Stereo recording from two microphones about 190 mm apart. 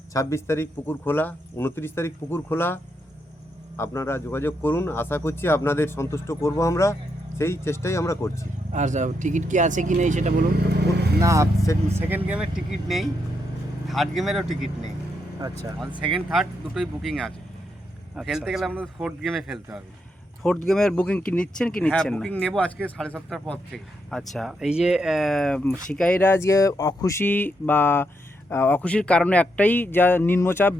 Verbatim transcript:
ছাব্বিশ তারিখ পুকুর খোলা, উনত্রিশ তারিখ পুকুর খোলা। আপনারা যোগাযোগ করুন, আশা করছি আপনাদের সন্তুষ্ট করব, আমরা সেই চেষ্টাই আমরা করছি। আর টিকিট কি আছে কি নেই সেটা বলুন। না, সেকেন্ড গেমের টিকিট নেই, থার্ড গেমেরও টিকিট নেই। আচ্ছা, সেকেন্ড থার্ড দুটোই বুকিং আছে। খেলতে গেলে আমাদের ফোর্থ গেমে খেলতে হবে। ফোর্থ গেমের বুকিং কি নিচ্ছেন কি নিচ্ছেন না? বুকিং নেব আজকে সাড়ে সাতটার পর থেকে। আচ্ছা, এই যে শিকারীরা যে অখুশি বা অখুশির কারণে একটাই, যা নিম্নচাপ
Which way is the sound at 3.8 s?
15° left (ahead or behind).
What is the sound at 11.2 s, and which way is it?
Speech, 15° right (ahead or behind).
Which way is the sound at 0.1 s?
15° left (ahead or behind).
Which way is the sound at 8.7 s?
40° right (ahead or behind).